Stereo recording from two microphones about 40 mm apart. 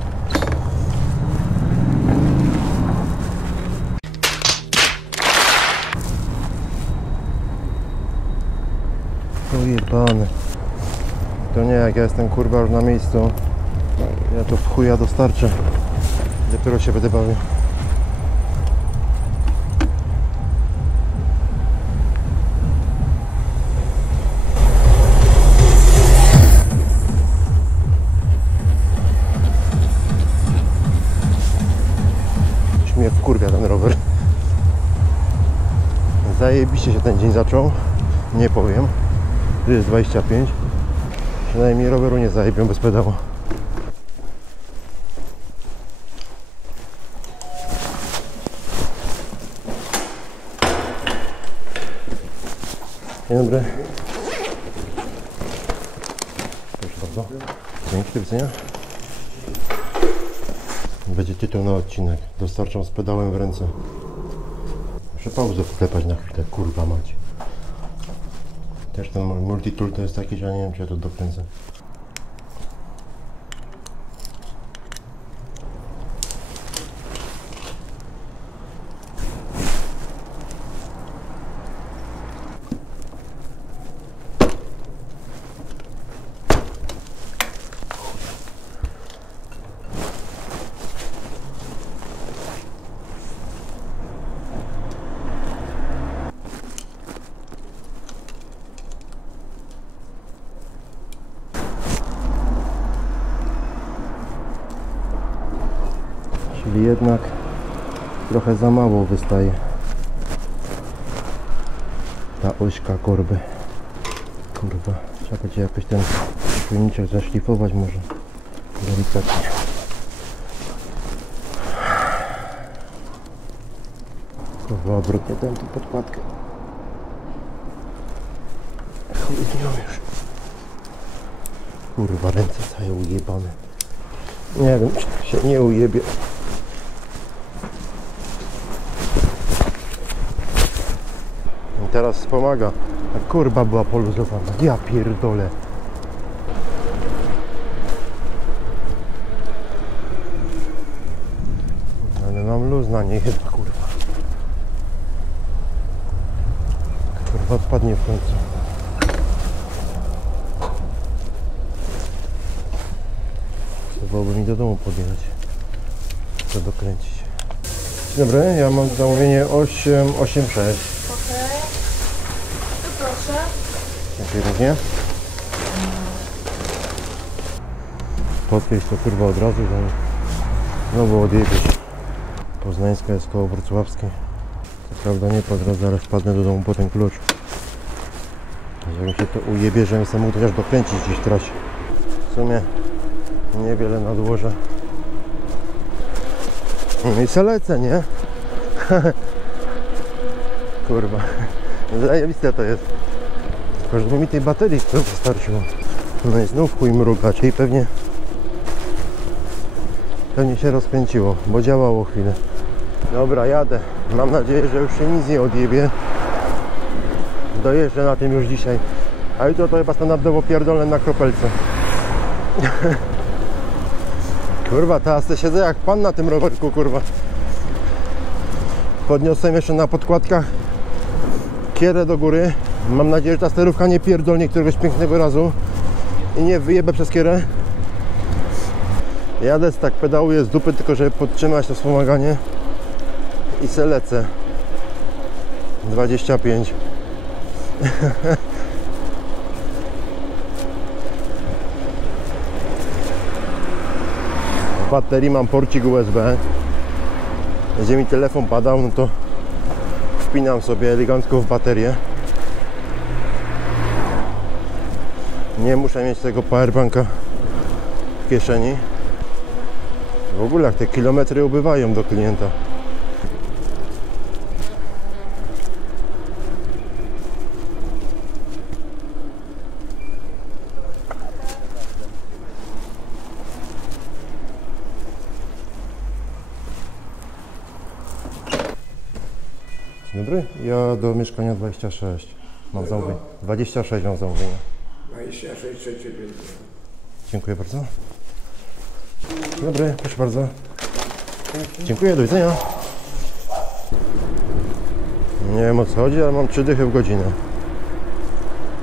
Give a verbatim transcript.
Ujebany. To nie, jak ja jestem kurwa już na miejscu. Ja to w chuja dostarczę. Dopiero się będę bawił. Już mnie wkurwia ten rower. Zajebiście się ten dzień zaczął. Nie powiem. Tu jest dwadzieścia pięć. Przynajmniej roweru nie zajebią bez pedału. Dzień dobry. Proszę bardzo. Dzięki, do widzenia. Będzie tytuł na odcinek. Dostarczam z pedałem w ręce. Muszę pauzę wklepać na chwilę, kurwa mać. Też ten multitool to jest taki, że ja nie wiem, czy ja to dokręcę. Czyli jednak trochę za mało wystaje ta ośka korby. Kurwa, trzeba będzie jakoś ten czujniczek zaszlifować może delikatnie. Kurwa, obrótnie tę tu podkładkę. Chuj z nią już. Kurwa, ręce całe ujebane. Nie wiem, czy się nie ujebie. I teraz wspomaga. A kurwa była poluzowana. Ja pierdolę. Ale mam luz na niej chyba, kurwa. Kurwa odpadnie w końcu. Byłoby mi do domu podjechać, to dokręcić. Dzień dobry, ja mam zamówienie osiem osiem sześć. Tu proszę. Dziękuję również. Podpieść to kurwa od razu, tam znowu odjedziesz. Poznańska jest koło wrocławskiej. Co prawda nie po drodze, ale wpadnę do domu po ten klucz. Jak mi się to ujebie, że sam mógł chociaż dokręcić gdzieś w trasie. W sumie niewiele nadłoża. No i se lecę, nie? Kurwa, zajebiste to jest. Tylko żeby mi tej baterii to wystarczyło. No i znów chuj mrugacie i pewnie Pewnie się rozkręciło, bo działało chwilę. Dobra, jadę. Mam nadzieję, że już się nic nie odjebie. Dojeżdżę na tym już dzisiaj. A jutro to chyba standardowo pierdolę na kropelce. Kurwa, teraz te siedzę jak pan na tym rowerku, kurwa. Podniosłem jeszcze na podkładkach kierę do góry. Mam nadzieję, że ta sterówka nie pierdolnie któregoś pięknego razu i nie wyjebę przez kierę. Jadę, tak pedałuję z dupy, tylko żeby podtrzymać to wspomaganie i se lecę. dwadzieścia pięć. W baterii mam porcik U S B. Gdzie mi telefon padał, no to wpinam sobie elegancko w baterię. Nie muszę mieć tego powerbanka w kieszeni. W ogóle jak te kilometry ubywają do klienta. Dzień dobry, ja do mieszkania dwadzieścia sześć. Mam zamówienie. dwadzieścia sześć mam zamówienie. dwadzieścia sześć, trzecie piętro. Dziękuję bardzo. Dzień dobry, proszę bardzo. Dziękuję, do widzenia. Nie wiem o co chodzi, ale mam trzy dychy w godzinę.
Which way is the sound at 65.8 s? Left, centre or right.
Centre.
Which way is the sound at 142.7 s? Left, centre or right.
Centre.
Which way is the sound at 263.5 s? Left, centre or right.
Left.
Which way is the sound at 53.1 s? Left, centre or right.
Centre.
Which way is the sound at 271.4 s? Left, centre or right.
Centre.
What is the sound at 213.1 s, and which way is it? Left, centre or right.
Speech, centre.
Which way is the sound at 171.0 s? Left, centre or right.
Centre.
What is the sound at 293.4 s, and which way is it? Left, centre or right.
Speech, right.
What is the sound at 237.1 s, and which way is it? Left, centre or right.
Speech, left.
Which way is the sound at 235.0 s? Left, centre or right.
Centre.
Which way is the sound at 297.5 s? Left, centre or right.
Centre.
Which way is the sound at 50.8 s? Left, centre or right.
Centre.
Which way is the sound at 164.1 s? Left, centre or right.
Right.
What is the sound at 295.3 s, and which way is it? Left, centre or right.
Speech, right.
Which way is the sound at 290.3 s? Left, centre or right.
Right.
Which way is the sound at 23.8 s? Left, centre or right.
Centre.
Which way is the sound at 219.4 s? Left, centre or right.
Centre.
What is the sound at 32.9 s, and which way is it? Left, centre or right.
Bee, right.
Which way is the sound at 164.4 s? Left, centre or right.
Right.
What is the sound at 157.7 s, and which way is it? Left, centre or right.
Speech, right.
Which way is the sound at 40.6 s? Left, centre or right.
Centre.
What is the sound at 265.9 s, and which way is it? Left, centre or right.
Speech, centre.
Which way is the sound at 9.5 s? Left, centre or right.
Right.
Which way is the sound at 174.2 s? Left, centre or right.
Centre.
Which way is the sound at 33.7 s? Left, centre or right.
Centre.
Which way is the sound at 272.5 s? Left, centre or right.
Centre.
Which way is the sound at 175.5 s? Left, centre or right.
Centre.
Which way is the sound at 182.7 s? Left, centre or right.
Right.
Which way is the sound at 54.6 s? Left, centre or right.
Centre.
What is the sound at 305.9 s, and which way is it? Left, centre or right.
Speech, centre.